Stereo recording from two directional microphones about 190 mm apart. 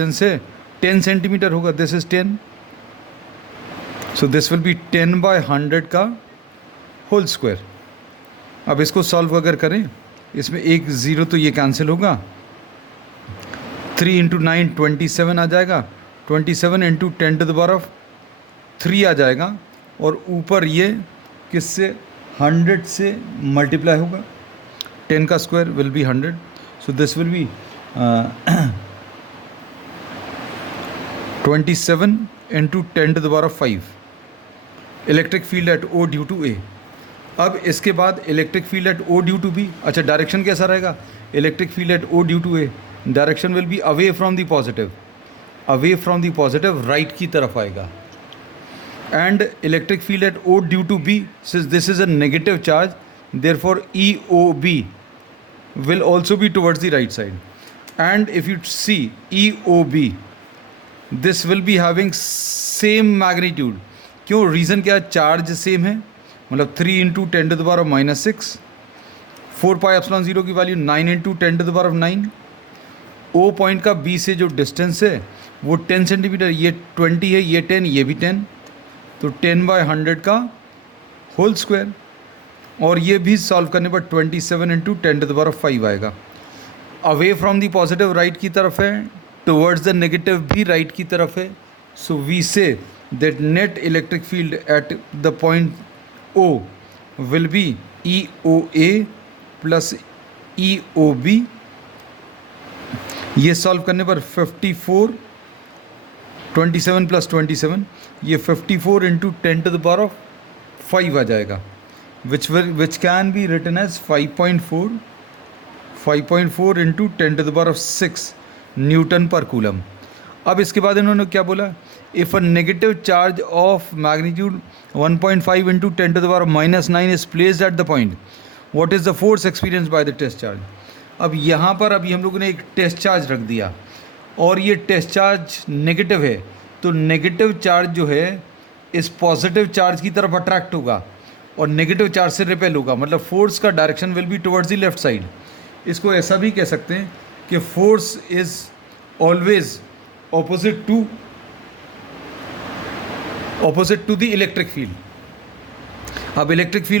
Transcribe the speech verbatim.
से ten centimetre होगा, this is ten, so this will be ten by hundred का whole square. अब इसको सॉल्व अगर करें, इसमें एक ज़ीरो तो ये कैंसिल होगा, three into nine twenty seven आ जाएगा, twenty seven into ten to the power of three आ जाएगा, और ऊपर ये किससे हंड्रेड से मल्टीप्लाई होगा, टेन का square will be hundred, so this will be twenty seven into ten to the power of five electric field at O due to ए। अब इसके बाद electric field at O due to be, अच्छा direction कैसा रहेगा, electric field at O due to A, direction will be away from the positive, away from the positive right की तरफ आएगा, and electric field at O due to be, since this is a negative charge, therefore E O B will also be towards the right side, and if you see E O B, this will be having same magnitude. क्यों, reason क्या है, charge same है, मतलब three into ten to the power of minus six, four pi epsilon zero की value nine into ten to the power of nine, O point का B से जो distance है वो टेन सेंटीमीटर, ये ट्वेंटी है, ये टेन, ये भी टेन, तो टेन बाय हंड्रेड का होल स्क्वायर, और ये भी सॉल्व करने पर twenty seven into ten to the power of five आएगा। Away from the positive right की तरफ है, टुवर्ड्स द नेगेटिव भी राइट की तरफ है, so we say that net electric field at the point O will B E O A plus E O B. ये solve करने पर fifty four, twenty seven plus twenty seven, ये fifty four into ten to the power of five आ जाएगा, which will which can be written as five point four, five point four into ten to the power of six Newton पर coulomb. अब इसके बाद इन्होंने क्या बोला, if a negative charge of magnitude one point five into ten to the power minus nine is placed at the point, what is the force experience by the test charge. अब यहाँ पर अभी हम लोगों ने एक टेस्ट चार्ज रख दिया, और ये टेस्ट चार्ज नेगेटिव है, तो नेगेटिव चार्ज जो है इस पॉजिटिव चार्ज की तरफ अट्रैक्ट होगा और नेगेटिव चार्ज से रिपेल होगा, मतलब फोर्स का direction will be towards the left side. इसको ऐसा भी कह सकते हैं कि force is always opposite to opposite to the electric field. अब इलेक्ट्रिक फील्ड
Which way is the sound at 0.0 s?
50° right (ahead or behind).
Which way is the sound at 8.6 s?
50° right (ahead or behind).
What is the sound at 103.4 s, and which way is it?
A man's voice, 50° right (ahead or behind).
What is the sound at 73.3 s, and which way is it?
A man's voice, 45° right (ahead or behind).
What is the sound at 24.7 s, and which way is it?
Speech, 55° right (ahead or behind).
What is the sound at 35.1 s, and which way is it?
Speech, 55° right (ahead or behind).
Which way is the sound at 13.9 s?
50° right (ahead or behind).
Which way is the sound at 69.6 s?
45° right (ahead or behind).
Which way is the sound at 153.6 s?
50° right (ahead or behind).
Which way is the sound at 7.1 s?
45° right (ahead or behind).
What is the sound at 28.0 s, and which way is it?
Speech, 35° right (ahead or behind).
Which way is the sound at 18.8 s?
50° right (ahead or behind).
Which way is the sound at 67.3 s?
50° right (ahead or behind).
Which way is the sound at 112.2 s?
55° right (ahead or behind).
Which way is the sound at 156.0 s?
50° right (ahead or behind).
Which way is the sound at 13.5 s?
50° right (ahead or behind).